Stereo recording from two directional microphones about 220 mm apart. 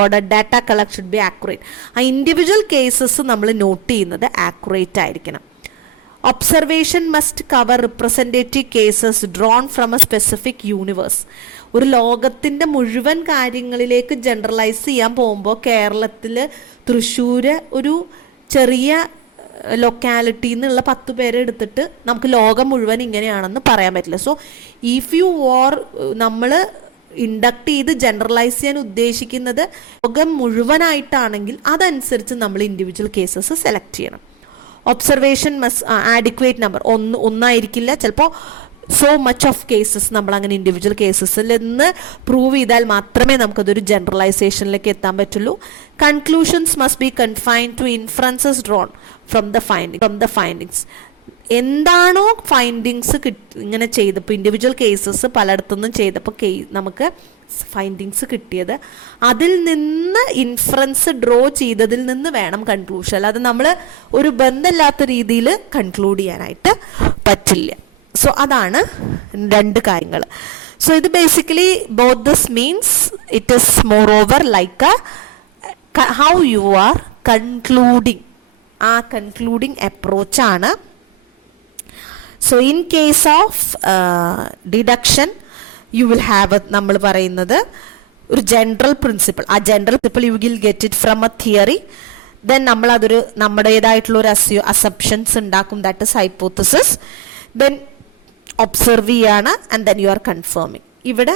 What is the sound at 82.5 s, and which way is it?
Speech, 45° right (ahead or behind).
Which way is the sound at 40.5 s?
45° right (ahead or behind).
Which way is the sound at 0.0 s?
45° right (ahead or behind).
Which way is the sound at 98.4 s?
45° right (ahead or behind).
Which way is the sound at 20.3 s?
45° right (ahead or behind).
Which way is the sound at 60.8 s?
45° right (ahead or behind).